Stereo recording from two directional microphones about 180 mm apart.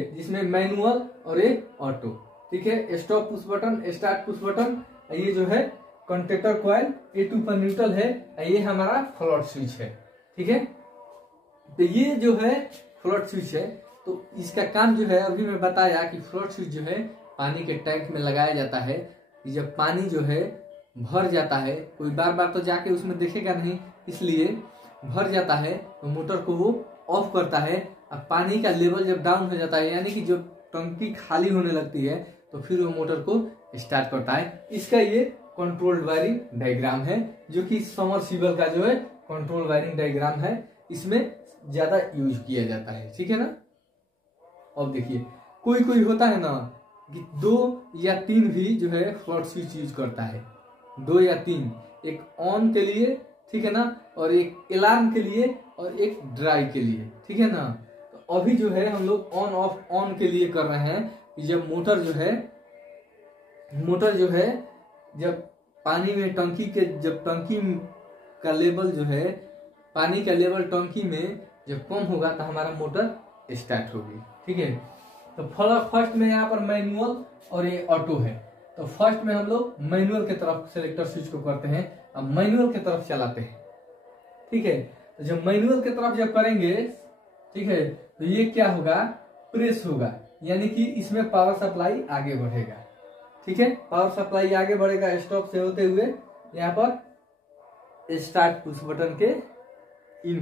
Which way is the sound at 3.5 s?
15° right (ahead or behind).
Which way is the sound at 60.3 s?
25° right (ahead or behind).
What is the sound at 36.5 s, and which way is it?
Speech, 20° right (ahead or behind).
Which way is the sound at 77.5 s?
10° right (ahead or behind).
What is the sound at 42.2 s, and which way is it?
Speech, 20° right (ahead or behind).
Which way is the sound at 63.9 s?
15° right (ahead or behind).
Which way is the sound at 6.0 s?
15° right (ahead or behind).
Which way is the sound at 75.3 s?
15° right (ahead or behind).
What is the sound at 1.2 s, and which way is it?
Speech, 20° right (ahead or behind).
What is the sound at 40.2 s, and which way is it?
Speech, 20° right (ahead or behind).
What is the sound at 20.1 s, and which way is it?
Speech, 20° right (ahead or behind).